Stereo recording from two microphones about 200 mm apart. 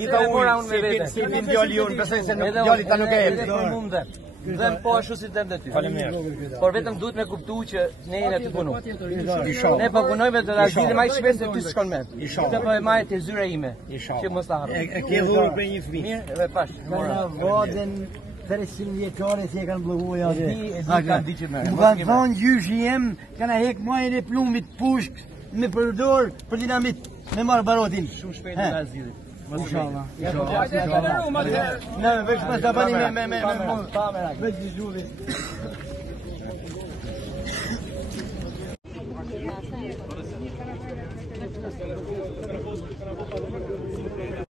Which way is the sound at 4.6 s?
15° right (ahead or behind).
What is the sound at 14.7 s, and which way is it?
A man's voice, 45° left (ahead or behind).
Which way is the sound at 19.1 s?
15° right (ahead or behind).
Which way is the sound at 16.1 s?
10° right (ahead or behind).